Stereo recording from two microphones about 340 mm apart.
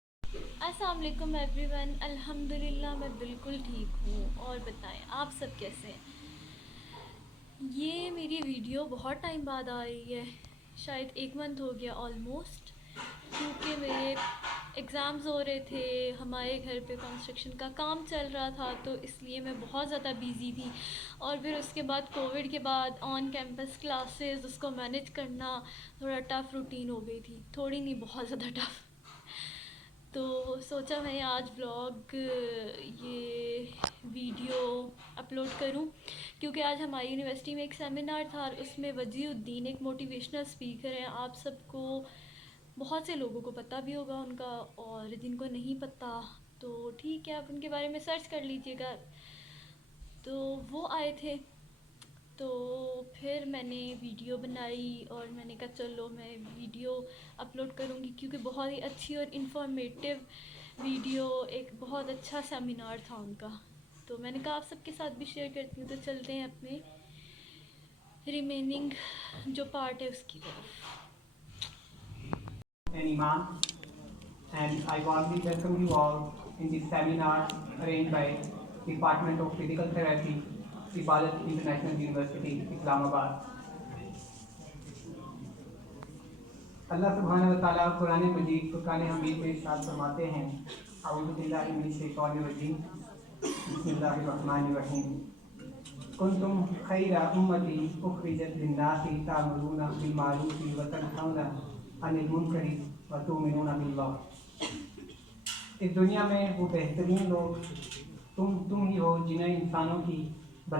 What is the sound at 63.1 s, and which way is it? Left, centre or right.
A woman's voice, centre.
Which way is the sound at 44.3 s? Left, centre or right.
Centre.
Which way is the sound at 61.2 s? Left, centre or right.
Centre.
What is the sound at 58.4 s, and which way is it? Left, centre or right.
A woman's voice, centre.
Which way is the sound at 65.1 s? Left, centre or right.
Centre.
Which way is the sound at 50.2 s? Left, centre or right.
Centre.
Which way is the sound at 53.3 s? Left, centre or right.
Centre.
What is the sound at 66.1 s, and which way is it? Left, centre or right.
A woman's voice, centre.